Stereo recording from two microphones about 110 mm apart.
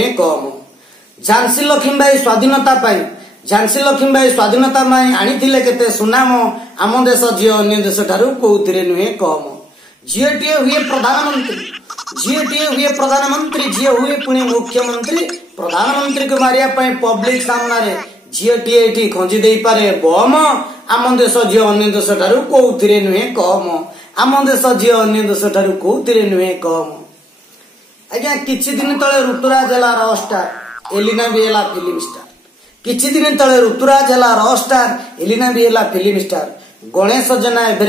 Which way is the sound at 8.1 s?
5° left (ahead or behind).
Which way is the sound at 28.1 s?
Centre (ahead or behind).